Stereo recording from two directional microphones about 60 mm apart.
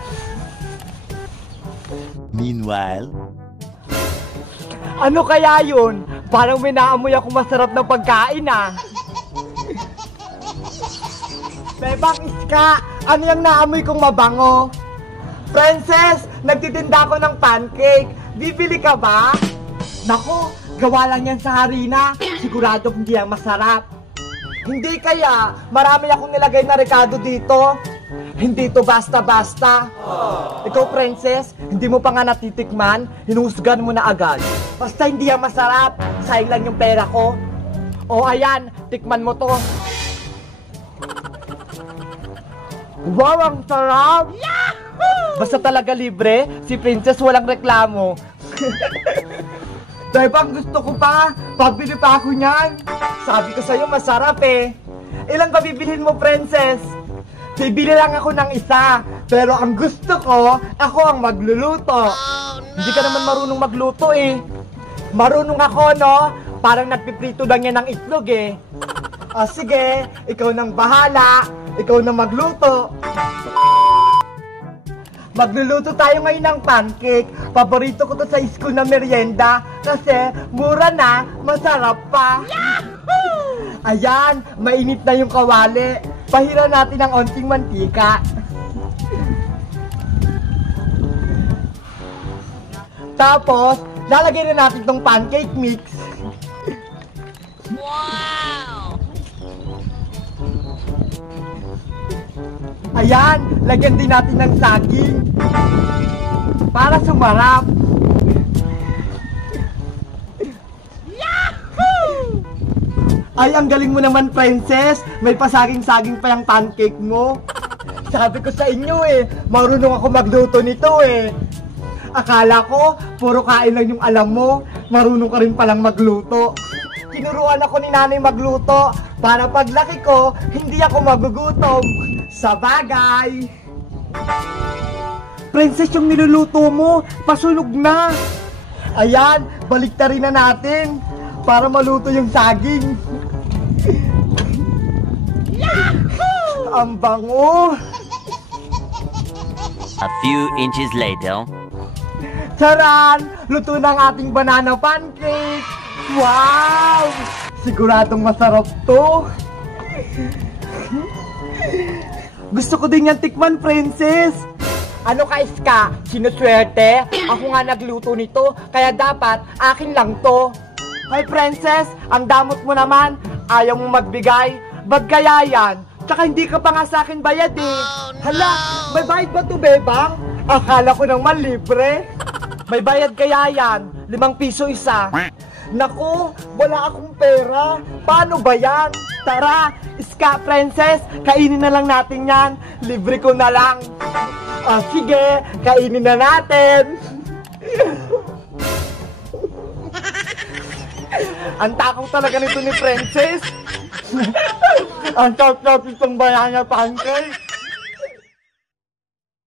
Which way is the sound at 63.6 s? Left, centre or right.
Right.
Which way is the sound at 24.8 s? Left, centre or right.
Right.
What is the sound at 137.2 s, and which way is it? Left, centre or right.
Speech, right.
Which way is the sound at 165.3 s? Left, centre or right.
Right.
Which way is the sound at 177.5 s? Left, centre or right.
Centre.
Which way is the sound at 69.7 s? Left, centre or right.
Right.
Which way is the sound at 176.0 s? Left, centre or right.
Right.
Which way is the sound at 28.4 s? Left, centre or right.
Right.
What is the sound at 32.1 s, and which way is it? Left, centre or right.
A woman's voice, right.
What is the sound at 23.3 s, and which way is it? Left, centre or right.
A woman's voice, right.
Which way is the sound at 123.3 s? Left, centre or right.
Right.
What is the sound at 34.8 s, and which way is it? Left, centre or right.
A woman's voice, right.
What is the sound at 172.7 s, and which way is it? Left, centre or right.
A man's voice, right.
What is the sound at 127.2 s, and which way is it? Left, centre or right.
A man's voice, right.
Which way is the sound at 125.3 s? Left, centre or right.
Right.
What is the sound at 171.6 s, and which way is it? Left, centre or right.
Music, right.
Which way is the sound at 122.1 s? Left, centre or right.
Right.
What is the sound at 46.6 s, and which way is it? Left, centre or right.
Speech, centre.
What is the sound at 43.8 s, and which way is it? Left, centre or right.
Speech, centre.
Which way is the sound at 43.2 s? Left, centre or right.
Centre.